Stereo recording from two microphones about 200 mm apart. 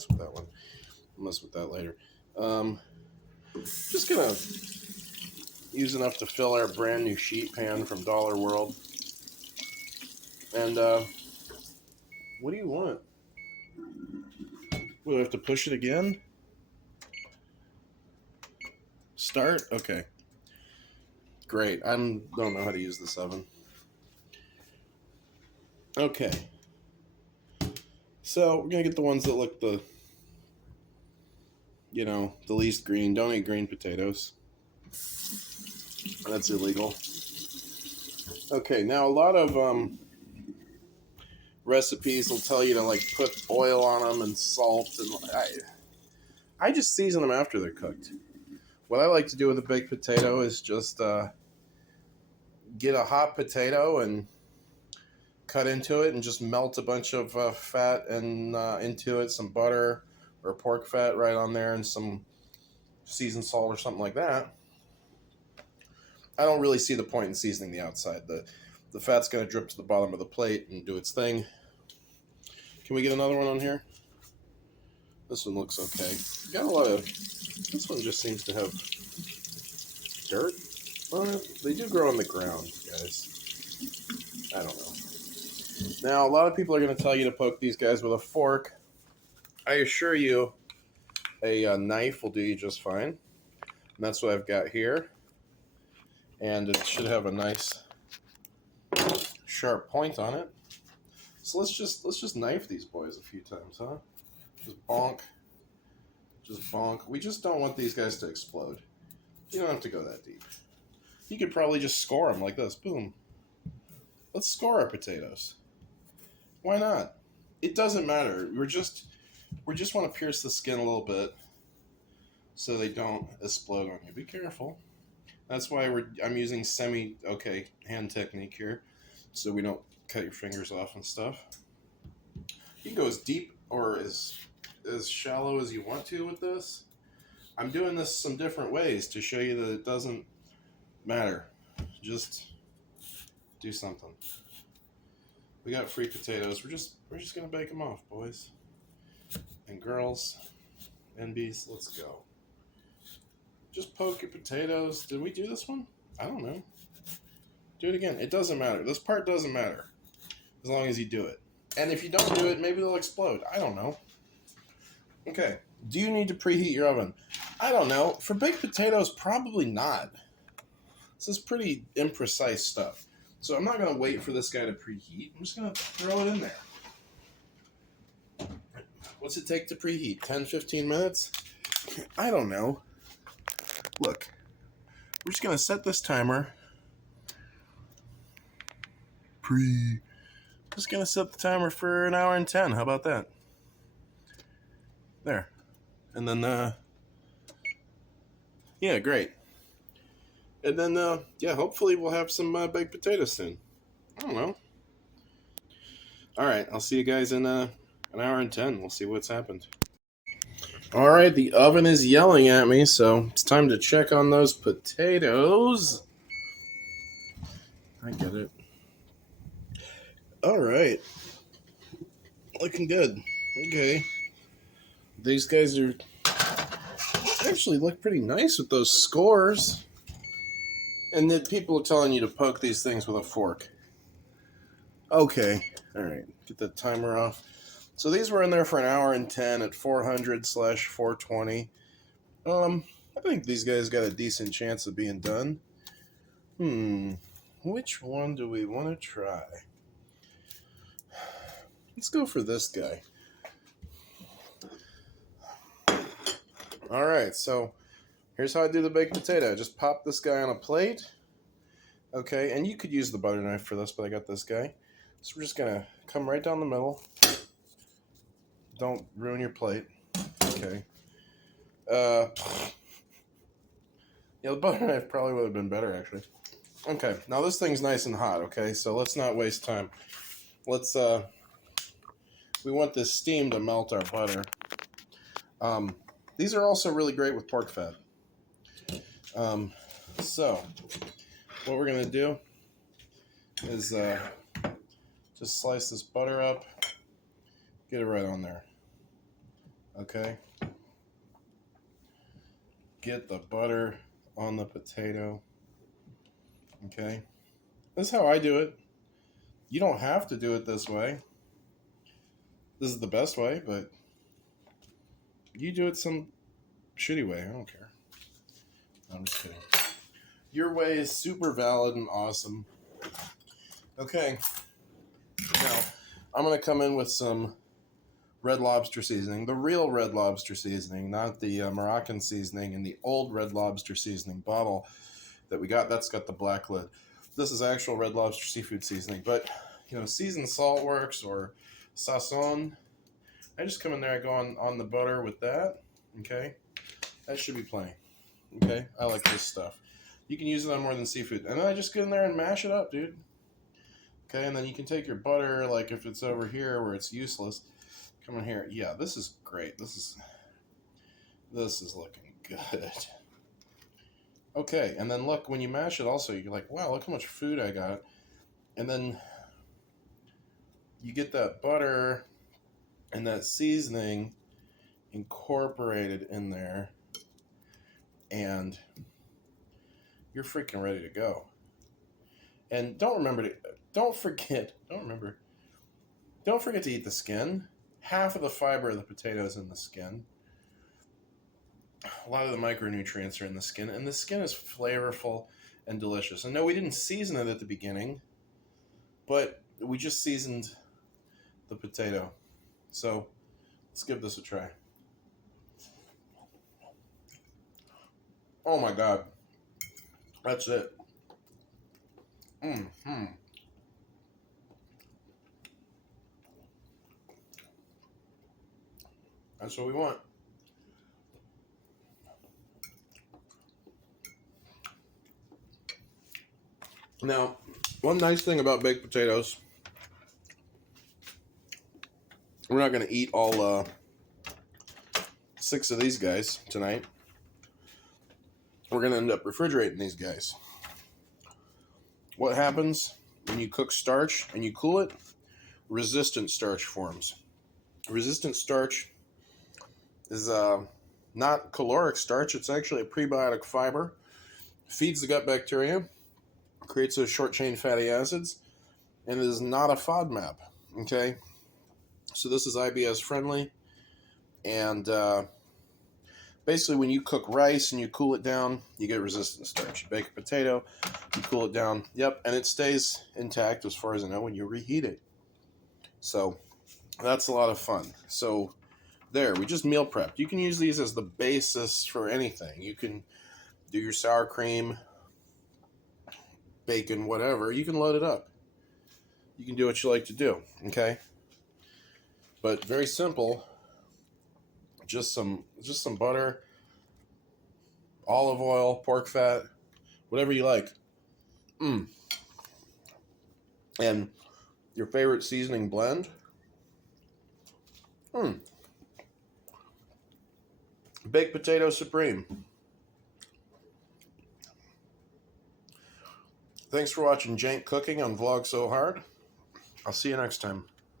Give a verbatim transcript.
with that one. I'll mess with that later. Um, just going to use enough to fill our brand new sheet pan from Dollar World. And uh, what do you want? Will I have to push it again? Start? Okay. Great. I don't know how to use this oven. Okay. So we're going to get the ones that look the, you know, the least green. Don't eat green potatoes. That's illegal. Okay, now a lot of um, recipes will tell you to like put oil on them and salt. And I, I just season them after they're cooked. What I like to do with a baked potato is just uh, get a hot potato and cut into it and just melt a bunch of uh, fat and uh, into it, some butter or pork fat right on there and some seasoned salt or something like that. I don't really see the point in seasoning the outside. The, the fat's going to drip to the bottom of the plate and do its thing. Can we get another one on here? This one looks okay. Got a lot of... This one just seems to have dirt on it. They do grow on the ground, guys. I don't know. Now, a lot of people are going to tell you to poke these guys with a fork. I assure you, a, a knife will do you just fine. And that's what I've got here. And it should have a nice sharp point on it. So let's just let's just knife these boys a few times, huh? Just bonk. Just bonk. We just don't want these guys to explode. You don't have to go that deep. You could probably just score them like this. Boom. Let's score our potatoes. Why not? It doesn't matter. We're just we just want to pierce the skin a little bit so they don't explode on you. Be careful. That's why we're I'm using semi okay hand technique here, so we don't cut your fingers off and stuff. You can go as deep or as as shallow as you want to with this. I'm doing this some different ways to show you that it doesn't matter. Just do something. We got free potatoes. We're just we're just gonna bake them off, boys and girls, N Bs. Let's go. Just poke your potatoes. Did we do this one? I don't know. Do it again. It doesn't matter. This part doesn't matter as long as you do it. And if you don't do it, maybe they'll explode. I don't know. Okay. Do you need to preheat your oven? I don't know. For baked potatoes, probably not. This is pretty imprecise stuff. So I'm not going to wait for this guy to preheat. I'm just going to throw it in there. What's it take to preheat? ten, fifteen minutes? I don't know. Look, we're just going to set this timer. Pre. Just going to set the timer for an hour and ten. How about that? There. And then, uh, yeah, great. And then, uh, yeah, hopefully we'll have some uh, baked potatoes soon. I don't know. All right, I'll see you guys in uh, an hour and ten. We'll see what's happened. All right, the oven is yelling at me, so it's time to check on those potatoes. I get it. All right. Looking good. Okay. These guys are actually look pretty nice with those scores. And then people are telling you to poke these things with a fork. Okay. All right. Get the timer off. So these were in there for an hour and ten at four hundred slash four twenty. Um, I think these guys got a decent chance of being done. Hmm. Which one do we want to try? Let's go for this guy. All right. So here's how I do the baked potato. Just pop this guy on a plate. Okay, and you could use the butter knife for this, but I got this guy. So we're just going to come right down the middle. Don't ruin your plate. Okay. Uh, yeah, the butter knife probably would have been better, actually. Okay, now this thing's nice and hot, okay? So let's not waste time. Let's, uh, we want this steam to melt our butter. Um, these are also really great with pork fat. Um, so, what we're going to do is uh, just slice this butter up, get it right on there. Okay? Get the butter on the potato. Okay? This is how I do it. You don't have to do it this way. This is the best way, but you do it some shitty way. I don't care. I'm just kidding. Your way is super valid and awesome. Okay. Now, I'm going to come in with some Red Lobster seasoning. The real Red Lobster seasoning, not the uh, Moroccan seasoning in the old Red Lobster seasoning bottle that we got. That's got the black lid. This is actual Red Lobster seafood seasoning. But, you know, seasoned salt works or Sazón. I just come in there, I go on, on the butter with that. Okay. That should be plenty. Okay. I like this stuff. You can use it on more than seafood. And then I just get in there and mash it up, dude. Okay, and then you can take your butter, like if it's over here where it's useless, come in here. Yeah, this is great. This is, this is looking good. Okay, and then look, when you mash it also, you're like, wow, look how much food I got. And then you get that butter and that seasoning incorporated in there, and you're freaking ready to go. And don't remember to, don't forget, don't remember, don't forget to eat the skin. Half of the fiber of the potato is in the skin. A lot of the micronutrients are in the skin, and the skin is flavorful and delicious. And no, we didn't season it at the beginning, but we just seasoned the potato. So let's give this a try. Oh my God. That's it. Mm-hmm. That's what we want. Now, one nice thing about baked potatoes, we're not going to eat all uh, six of these guys tonight. We're going to end up refrigerating these guys. What happens when you cook starch and you cool it? Resistant starch forms. Resistant starch is uh, not caloric starch. It's actually a prebiotic fiber. Feeds the gut bacteria. Creates those short-chain fatty acids. And it is not a FODMAP. Okay? So this is I B S friendly. And uh, basically when you cook rice and you cool it down, you get resistant starch. You bake a potato, you cool it down. Yep, and it stays intact as far as I know when you reheat it. So that's a lot of fun. So there, we just meal prepped. You can use these as the basis for anything. You can do your sour cream, bacon, whatever. You can load it up. You can do what you like to do, okay? But very simple. Just some, just some butter, olive oil, pork fat, whatever you like. Mm. And your favorite seasoning blend. Mm. Baked potato supreme. Thanks for watching Jank Cooking on Vlog So Hard. I'll see you next time.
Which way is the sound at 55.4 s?
25° right (ahead or behind).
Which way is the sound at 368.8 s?
40° left (ahead or behind).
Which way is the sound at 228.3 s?
30° right (ahead or behind).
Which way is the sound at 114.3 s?
50° left (ahead or behind).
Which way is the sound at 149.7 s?
45° left (ahead or behind).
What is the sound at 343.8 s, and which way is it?
Speech, 45° left (ahead or behind).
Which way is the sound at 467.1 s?
20° left (ahead or behind).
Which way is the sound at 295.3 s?
45° left (ahead or behind).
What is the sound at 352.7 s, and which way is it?
Speech, 45° left (ahead or behind).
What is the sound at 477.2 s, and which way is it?
Speech, 15° left (ahead or behind).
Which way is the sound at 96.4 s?
20° left (ahead or behind).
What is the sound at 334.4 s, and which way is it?
Speech, 30° left (ahead or behind).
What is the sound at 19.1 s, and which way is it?
Speech, 35° right (ahead or behind).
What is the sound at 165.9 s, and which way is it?
Speech, 15° left (ahead or behind).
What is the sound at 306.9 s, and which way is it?
Speech, 35° left (ahead or behind).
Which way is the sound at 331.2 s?
30° left (ahead or behind).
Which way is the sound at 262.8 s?
Centre (ahead or behind).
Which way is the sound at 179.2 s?
50° left (ahead or behind).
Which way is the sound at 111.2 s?
45° left (ahead or behind).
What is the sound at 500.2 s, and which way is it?
Speech, 30° right (ahead or behind).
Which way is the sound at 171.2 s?
35° left (ahead or behind).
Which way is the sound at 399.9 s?
40° left (ahead or behind).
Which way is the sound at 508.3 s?
15° right (ahead or behind).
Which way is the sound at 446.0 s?
Centre (ahead or behind).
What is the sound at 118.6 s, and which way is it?
Speech, 45° left (ahead or behind).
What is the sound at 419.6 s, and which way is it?
Speech, 50° left (ahead or behind).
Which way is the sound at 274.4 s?
15° right (ahead or behind).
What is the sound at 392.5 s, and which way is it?
Speech, 40° left (ahead or behind).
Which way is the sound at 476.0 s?
15° left (ahead or behind).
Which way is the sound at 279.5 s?
5° left (ahead or behind).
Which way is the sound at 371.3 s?
40° left (ahead or behind).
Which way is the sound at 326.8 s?
30° left (ahead or behind).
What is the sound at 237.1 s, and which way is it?
Speech, 15° right (ahead or behind).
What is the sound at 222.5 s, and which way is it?
Speech, 40° right (ahead or behind).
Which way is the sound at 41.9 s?
30° right (ahead or behind).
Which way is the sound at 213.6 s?
15° right (ahead or behind).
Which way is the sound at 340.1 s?
50° left (ahead or behind).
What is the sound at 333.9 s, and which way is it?
Speech, 5° left (ahead or behind).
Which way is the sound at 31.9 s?
30° right (ahead or behind).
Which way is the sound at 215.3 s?
Centre (ahead or behind).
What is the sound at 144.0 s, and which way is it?
Speech, 35° left (ahead or behind).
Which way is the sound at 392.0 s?
45° left (ahead or behind).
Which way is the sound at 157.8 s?
50° left (ahead or behind).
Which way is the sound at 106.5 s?
50° left (ahead or behind).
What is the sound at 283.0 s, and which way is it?
Speech, 30° left (ahead or behind).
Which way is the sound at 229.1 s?
20° right (ahead or behind).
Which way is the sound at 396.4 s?
50° left (ahead or behind).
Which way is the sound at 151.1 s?
45° left (ahead or behind).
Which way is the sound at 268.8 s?
10° right (ahead or behind).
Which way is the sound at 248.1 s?
35° right (ahead or behind).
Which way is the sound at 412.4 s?
45° left (ahead or behind).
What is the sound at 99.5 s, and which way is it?
Speech, 15° left (ahead or behind).